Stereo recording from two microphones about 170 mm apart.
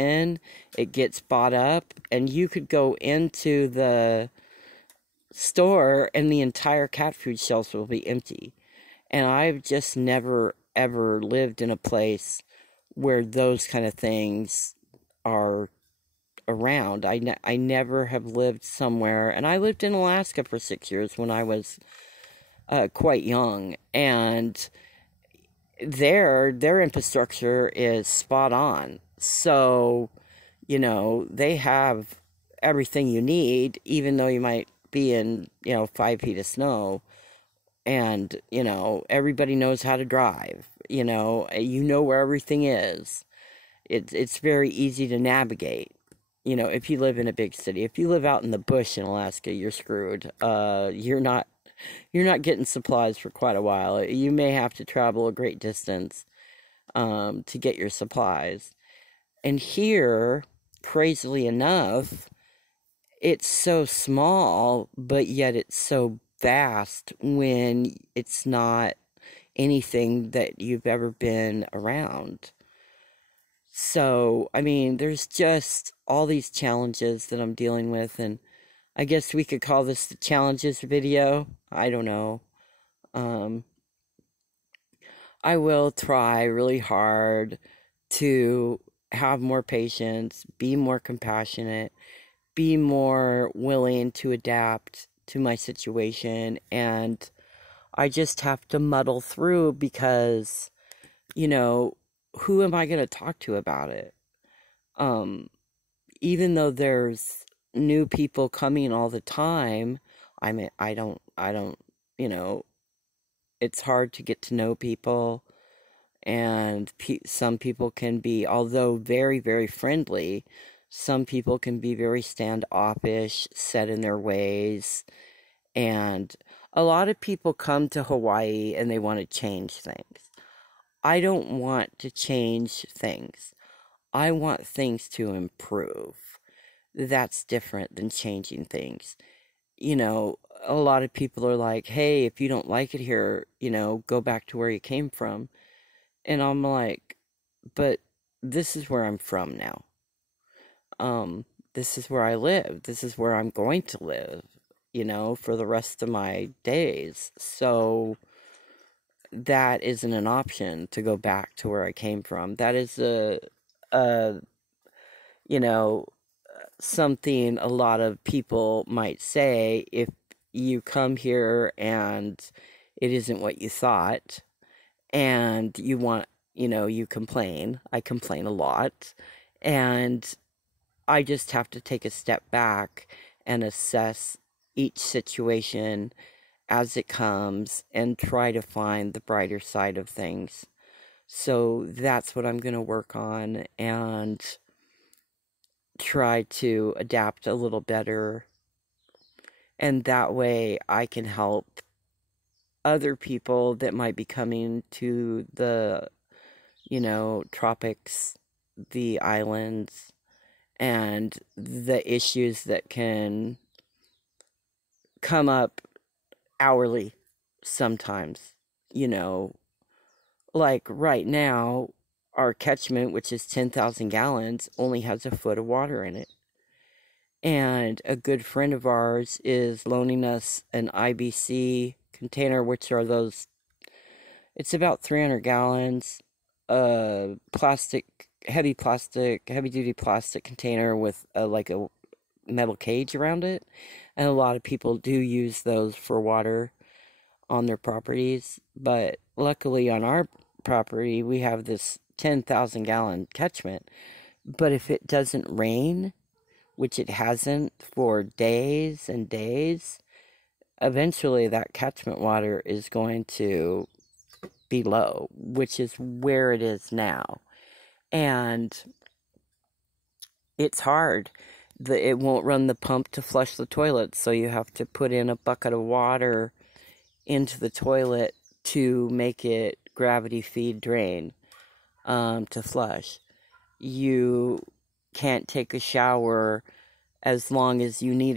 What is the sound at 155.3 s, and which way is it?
Speech, 55° left (ahead or behind).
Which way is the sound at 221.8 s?
45° left (ahead or behind).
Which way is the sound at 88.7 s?
50° left (ahead or behind).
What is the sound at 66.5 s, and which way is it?
Speech, 55° left (ahead or behind).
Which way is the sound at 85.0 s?
50° left (ahead or behind).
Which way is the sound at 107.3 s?
65° left (ahead or behind).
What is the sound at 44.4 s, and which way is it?
Speech, 60° left (ahead or behind).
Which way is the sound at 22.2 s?
60° left (ahead or behind).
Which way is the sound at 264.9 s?
50° left (ahead or behind).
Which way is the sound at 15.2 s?
55° left (ahead or behind).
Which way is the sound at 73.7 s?
60° left (ahead or behind).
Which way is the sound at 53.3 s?
45° left (ahead or behind).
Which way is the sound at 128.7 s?
50° left (ahead or behind).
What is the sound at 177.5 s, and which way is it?
Speech, 40° left (ahead or behind).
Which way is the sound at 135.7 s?
45° left (ahead or behind).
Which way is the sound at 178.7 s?
45° left (ahead or behind).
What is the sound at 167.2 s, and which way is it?
Speech, 55° left (ahead or behind).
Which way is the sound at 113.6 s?
60° left (ahead or behind).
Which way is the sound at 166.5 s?
40° left (ahead or behind).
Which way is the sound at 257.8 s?
35° left (ahead or behind).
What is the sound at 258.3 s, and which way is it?
Speech, 45° left (ahead or behind).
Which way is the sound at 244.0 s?
50° left (ahead or behind).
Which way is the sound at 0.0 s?
60° left (ahead or behind).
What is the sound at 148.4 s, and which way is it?
Speech, 55° left (ahead or behind).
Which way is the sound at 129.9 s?
40° left (ahead or behind).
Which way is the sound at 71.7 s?
55° left (ahead or behind).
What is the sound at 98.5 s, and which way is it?
Speech, 40° left (ahead or behind).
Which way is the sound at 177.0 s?
30° left (ahead or behind).